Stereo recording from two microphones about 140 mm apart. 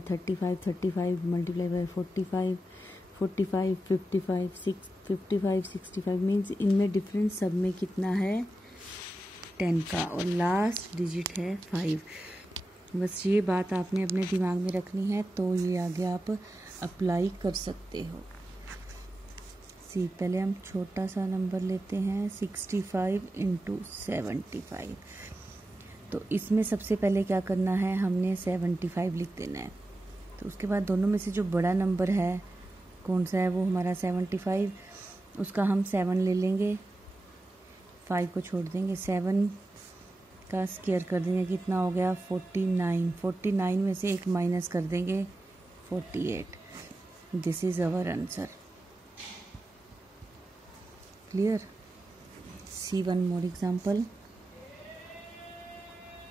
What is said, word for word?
thirty-five, thirty-five multiplied by forty-five, forty-five, fifty-five, six, fifty-five, sixty-five means इनमें difference सब में कितना है टेन का, और लास्ट डिजिट है फाइव। बस ये बात आपने अपने दिमाग में रखनी है, तो ये आगे आप अप्लाई कर सकते हो। सी पहले हम छोटा सा नंबर लेते हैं, sixty five into seventy five. तो इसमें सबसे पहले क्या करना है, हमने सेवेंटी फाइव लिख देना है। तो उसके बाद दोनों में से जो बड़ा नंबर है कौन सा है, वो हमारा सेवेंटी फाइव, उसका हम सेवन ले लेंगे, फाइव को छोड़ देंगे, सेवन का स्क्वायर कर देंगे, कितना हो गया फोर्टी नाइन। फोर्टी नाइन में से एक माइनस कर देंगे forty eight. This is our answer. Clear? C one more example.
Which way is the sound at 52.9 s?
30° right (ahead or behind).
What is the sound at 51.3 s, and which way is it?
Speech, 20° right (ahead or behind).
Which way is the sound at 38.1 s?
15° right (ahead or behind).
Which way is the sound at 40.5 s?
15° right (ahead or behind).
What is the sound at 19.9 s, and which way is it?
A woman's voice, 20° right (ahead or behind).